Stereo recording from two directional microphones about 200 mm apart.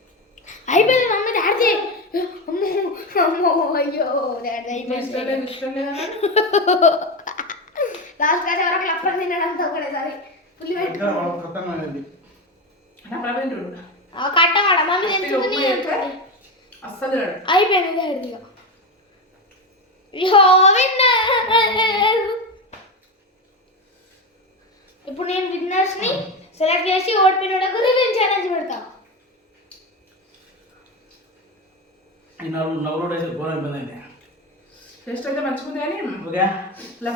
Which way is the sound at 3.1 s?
45° left (ahead or behind).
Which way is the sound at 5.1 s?
30° left (ahead or behind).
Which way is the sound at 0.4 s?
35° left (ahead or behind).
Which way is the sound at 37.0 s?
10° left (ahead or behind).